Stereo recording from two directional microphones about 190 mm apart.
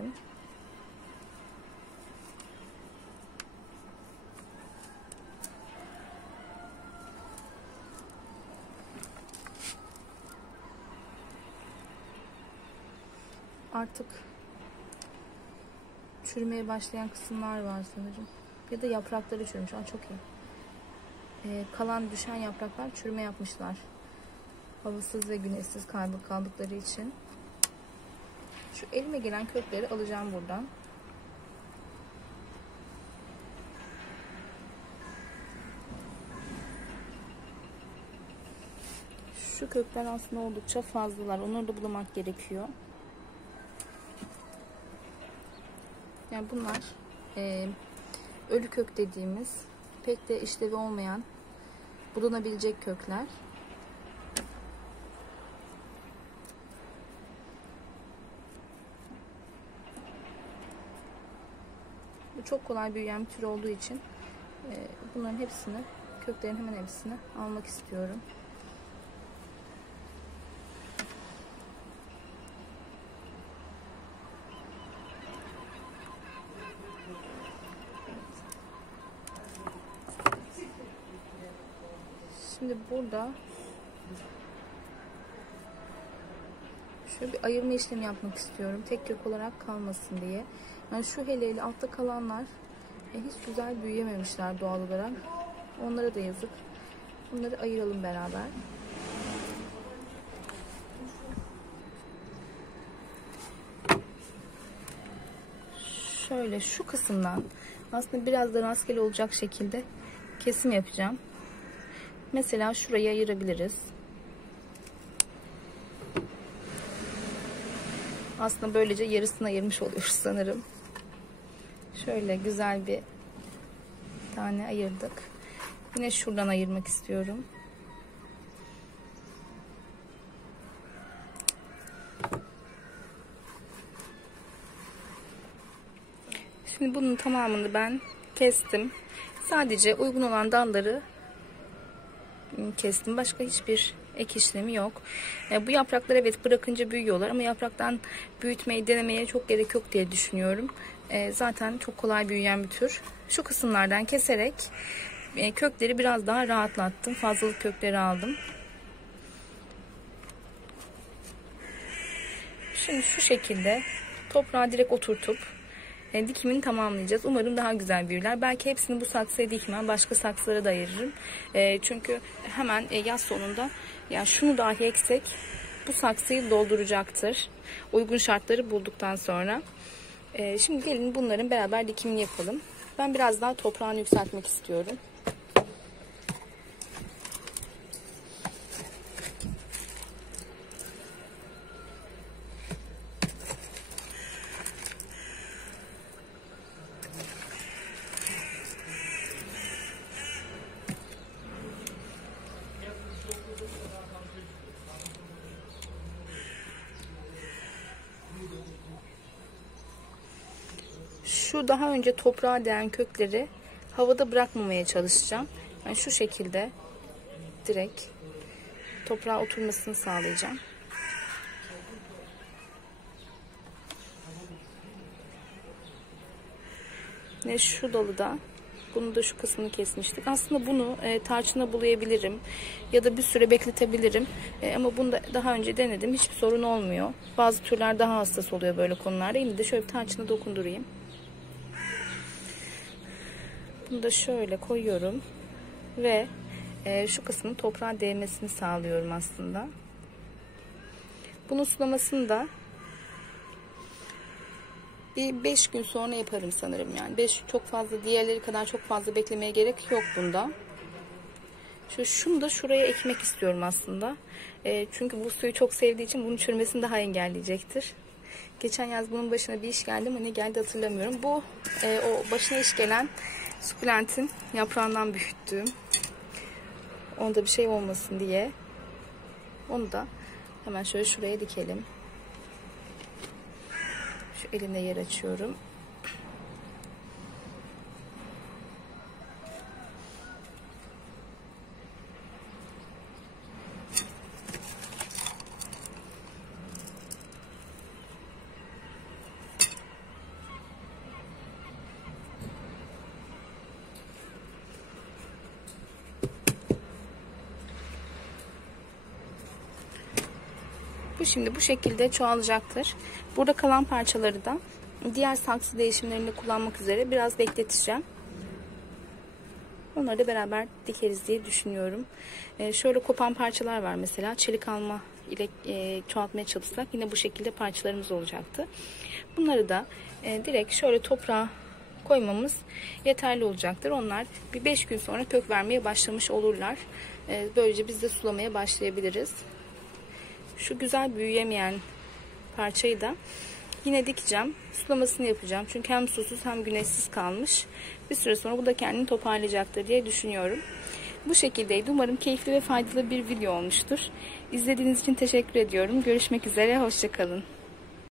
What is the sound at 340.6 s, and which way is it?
Speech, 10° right (ahead or behind).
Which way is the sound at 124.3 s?
5° left (ahead or behind).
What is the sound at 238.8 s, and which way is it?
Speech, 5° right (ahead or behind).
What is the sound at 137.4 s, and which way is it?
Speech, 10° right (ahead or behind).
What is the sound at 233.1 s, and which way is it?
Speech, 25° left (ahead or behind).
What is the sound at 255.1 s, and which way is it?
Speech, 15° right (ahead or behind).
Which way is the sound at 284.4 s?
15° right (ahead or behind).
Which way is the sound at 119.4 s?
Centre (ahead or behind).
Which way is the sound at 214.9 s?
15° right (ahead or behind).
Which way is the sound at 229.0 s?
10° right (ahead or behind).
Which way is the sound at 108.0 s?
15° left (ahead or behind).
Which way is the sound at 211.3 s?
15° right (ahead or behind).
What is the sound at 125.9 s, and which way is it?
Speech, centre (ahead or behind).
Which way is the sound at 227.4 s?
10° right (ahead or behind).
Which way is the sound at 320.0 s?
15° right (ahead or behind).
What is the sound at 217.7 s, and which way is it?
Speech, 15° right (ahead or behind).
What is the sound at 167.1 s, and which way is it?
A woman's voice, 10° right (ahead or behind).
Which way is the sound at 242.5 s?
10° right (ahead or behind).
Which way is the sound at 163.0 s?
10° right (ahead or behind).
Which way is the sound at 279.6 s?
20° right (ahead or behind).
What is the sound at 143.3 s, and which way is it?
Speech, 10° right (ahead or behind).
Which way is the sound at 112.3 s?
5° left (ahead or behind).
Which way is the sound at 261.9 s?
20° right (ahead or behind).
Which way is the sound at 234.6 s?
5° left (ahead or behind).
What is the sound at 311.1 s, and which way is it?
A woman's voice, 10° right (ahead or behind).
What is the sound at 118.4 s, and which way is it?
A woman's voice, 5° left (ahead or behind).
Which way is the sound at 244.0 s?
10° right (ahead or behind).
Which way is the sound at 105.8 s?
5° left (ahead or behind).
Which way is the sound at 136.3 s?
10° right (ahead or behind).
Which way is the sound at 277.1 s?
15° right (ahead or behind).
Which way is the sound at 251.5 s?
10° right (ahead or behind).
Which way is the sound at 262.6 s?
10° right (ahead or behind).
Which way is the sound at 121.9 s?
5° left (ahead or behind).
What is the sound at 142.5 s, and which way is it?
Speech, 10° right (ahead or behind).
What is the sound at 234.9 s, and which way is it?
Speech, 10° right (ahead or behind).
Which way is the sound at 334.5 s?
10° right (ahead or behind).